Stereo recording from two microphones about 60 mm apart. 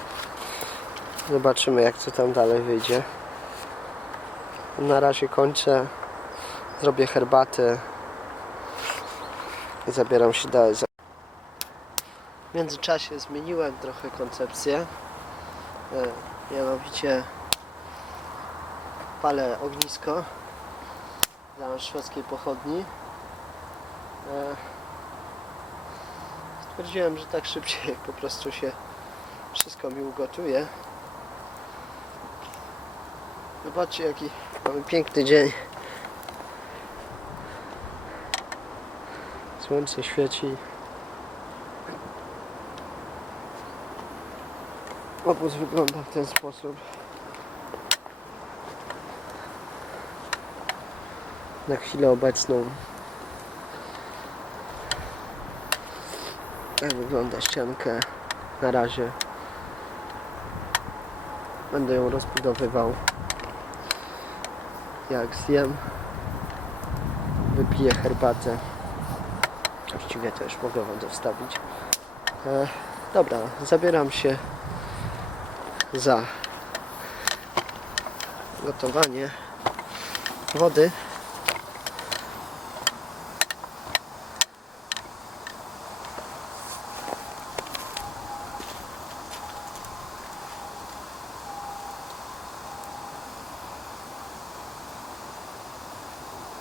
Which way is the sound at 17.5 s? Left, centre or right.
Centre.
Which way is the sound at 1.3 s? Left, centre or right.
Left.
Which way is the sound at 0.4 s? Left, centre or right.
Left.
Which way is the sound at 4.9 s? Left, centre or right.
Left.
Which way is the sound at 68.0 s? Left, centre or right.
Centre.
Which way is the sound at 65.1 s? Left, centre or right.
Right.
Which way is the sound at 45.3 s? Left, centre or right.
Right.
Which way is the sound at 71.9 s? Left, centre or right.
Right.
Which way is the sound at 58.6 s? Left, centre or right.
Centre.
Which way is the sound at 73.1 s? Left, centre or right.
Centre.